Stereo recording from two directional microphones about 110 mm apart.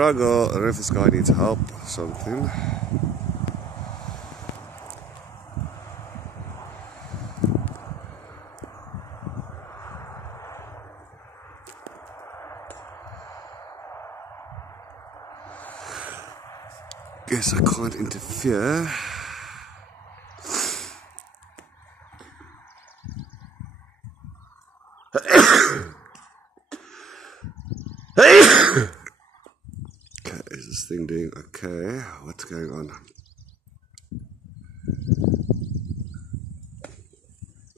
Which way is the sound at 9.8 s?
25° left (ahead or behind).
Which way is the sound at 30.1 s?
5° right (ahead or behind).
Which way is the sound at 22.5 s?
20° left (ahead or behind).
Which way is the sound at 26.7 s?
5° left (ahead or behind).